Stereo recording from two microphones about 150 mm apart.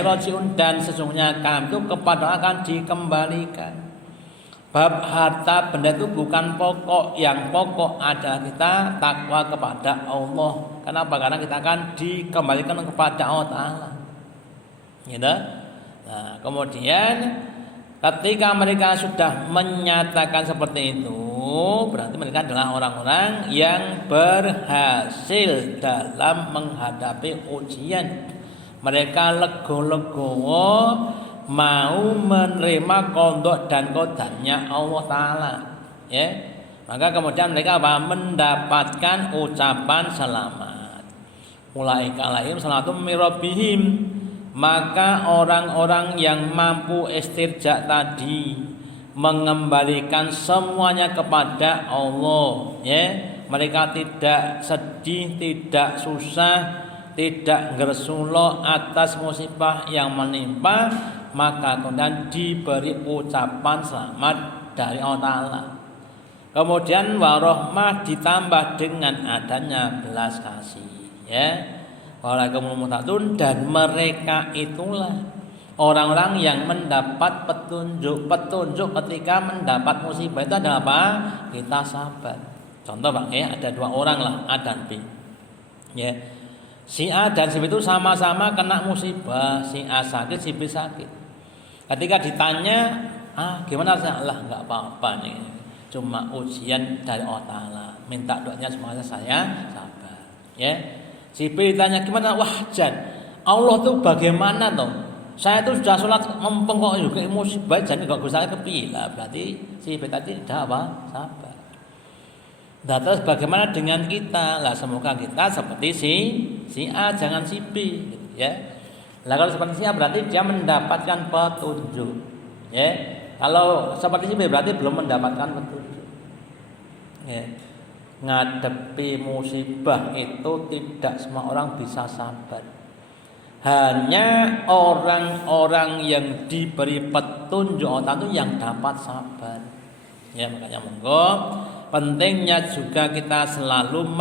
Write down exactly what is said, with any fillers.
Rajiun dan sesungguhnya kami kepada akan dikembalikan. Bab harta benda itu bukan pokok, yang pokok ada kita takwa kepada Allah. Kenapa? Karena kita akan dikembalikan kepada Allah Ta'ala. Gitu? Nah, kemudian ketika mereka sudah menyatakan seperti itu, berarti mereka adalah orang-orang yang berhasil dalam menghadapi ujian. Mereka lego-legowo mau menerima qada dan qadarnya Allah Ta'ala, ya. Maka kemudian mereka apa? Mendapatkan ucapan selamat. Ulaika alaihim salatum mir rabbihim. Maka orang-orang yang mampu istirja tadi mengembalikan semuanya kepada Allah, ya. Mereka tidak sedih, tidak susah, tidak gersulo atas musibah yang menimpa, maka kemudian diberi ucapan selamat dari Allah Ta'ala. Kemudian warahmah ditambah dengan adanya belas kasih, ya. Waalaikumsalam. Dan mereka itulah orang-orang yang mendapat petunjuk. Petunjuk ketika mendapat musibah itu adalah apa? Kita sabar. Contoh Pak, ya, ada dua orang lah, A dan B, ya. Si A dan si B itu sama-sama kena musibah. Si A sakit, si B sakit. Ketika ditanya, ah gimana sih? Allah, nggak apa-apa nih, cuma ujian dari Allah Ta'ala. Minta doanya semuanya saya sabar, ya. Si B ditanya gimana? Wah Jan, Allah tuh bagaimana toh? Saya tuh sudah sholat mempeng kok juga musibah, jadi nggak bisa kepila. Berarti si B tadi tidak apa? Sabar. Nah, terus bagaimana dengan kita? Lah semoga kita seperti si si A, jangan si B, gitu, ya. Lah kalau seperti si A berarti dia mendapatkan petunjuk, ya. Kalau seperti si B berarti belum mendapatkan petunjuk, ya. Ngadepi musibah itu tidak semua orang bisa sabar. Hanya orang-orang yang diberi petunjuk Allah itu yang dapat sabar, ya. Makanya monggo pentingnya juga kita selalu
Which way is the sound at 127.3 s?
30° left (ahead or behind).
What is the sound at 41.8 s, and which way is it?
Mantra, 40° left (ahead or behind).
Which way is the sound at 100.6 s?
35° left (ahead or behind).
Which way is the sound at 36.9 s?
40° left (ahead or behind).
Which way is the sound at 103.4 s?
35° left (ahead or behind).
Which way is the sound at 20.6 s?
35° left (ahead or behind).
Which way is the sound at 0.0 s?
30° left (ahead or behind).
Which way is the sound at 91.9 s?
40° left (ahead or behind).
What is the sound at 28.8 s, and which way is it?
A man's voice, 40° left (ahead or behind).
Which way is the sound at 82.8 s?
35° left (ahead or behind).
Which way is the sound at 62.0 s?
35° left (ahead or behind).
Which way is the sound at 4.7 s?
35° left (ahead or behind).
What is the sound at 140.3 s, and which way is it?
A man's voice, 40° left (ahead or behind).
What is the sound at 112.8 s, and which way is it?
A man's voice, 40° left (ahead or behind).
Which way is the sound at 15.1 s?
35° left (ahead or behind).